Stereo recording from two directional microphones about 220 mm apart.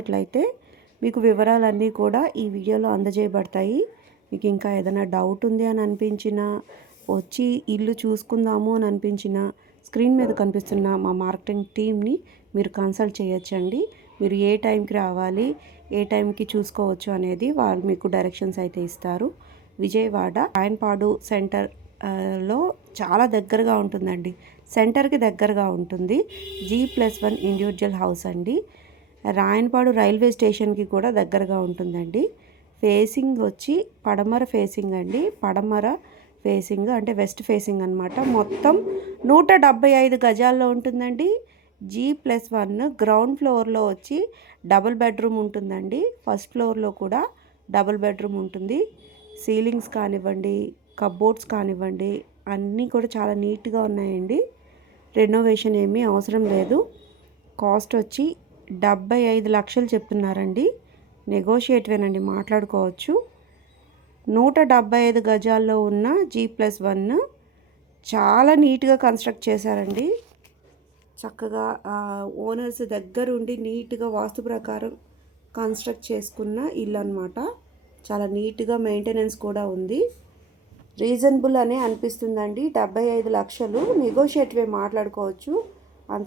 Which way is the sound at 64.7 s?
45° right (ahead or behind).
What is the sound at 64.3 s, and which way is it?
A woman's voice, 45° right (ahead or behind).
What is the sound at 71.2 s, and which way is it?
A woman's voice, 10° right (ahead or behind).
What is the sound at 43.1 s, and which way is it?
A woman's voice, 45° right (ahead or behind).